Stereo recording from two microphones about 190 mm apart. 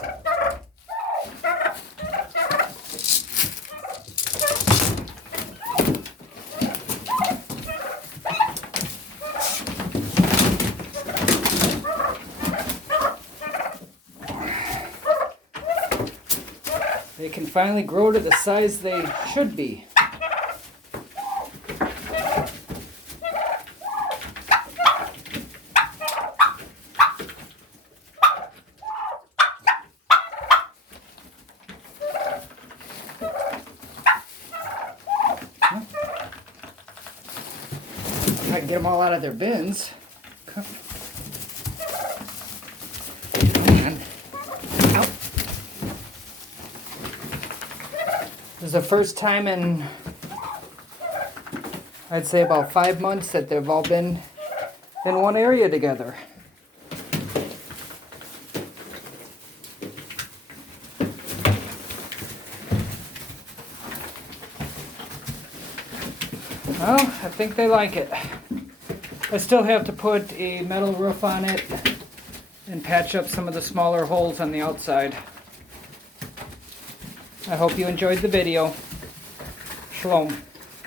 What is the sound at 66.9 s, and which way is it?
Speech, 5° right (ahead or behind).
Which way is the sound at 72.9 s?
10° right (ahead or behind).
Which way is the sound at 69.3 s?
10° right (ahead or behind).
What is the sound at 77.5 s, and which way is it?
Speech, 5° right (ahead or behind).